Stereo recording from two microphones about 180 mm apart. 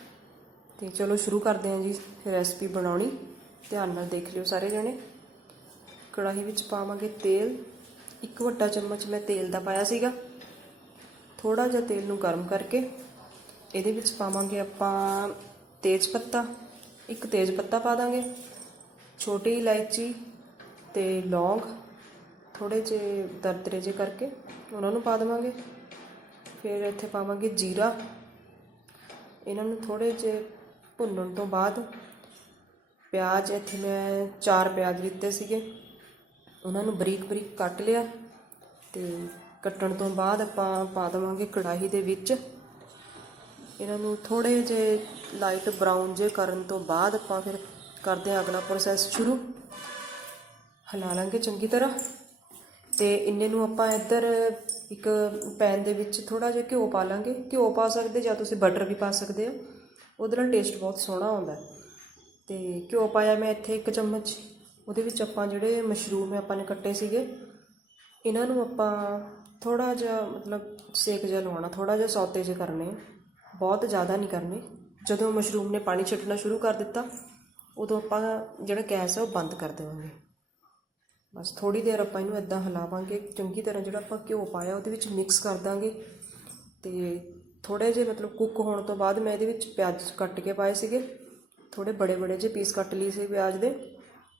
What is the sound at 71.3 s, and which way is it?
Speech, 20° right (ahead or behind).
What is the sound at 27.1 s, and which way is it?
A woman's voice, 15° right (ahead or behind).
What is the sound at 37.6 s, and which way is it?
A woman's voice, 20° right (ahead or behind).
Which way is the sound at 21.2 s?
15° right (ahead or behind).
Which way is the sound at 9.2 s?
10° right (ahead or behind).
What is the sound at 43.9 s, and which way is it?
A woman's voice, 20° right (ahead or behind).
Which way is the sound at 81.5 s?
15° right (ahead or behind).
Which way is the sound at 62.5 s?
10° right (ahead or behind).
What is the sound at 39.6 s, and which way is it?
A woman's voice, 15° right (ahead or behind).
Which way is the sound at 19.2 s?
10° right (ahead or behind).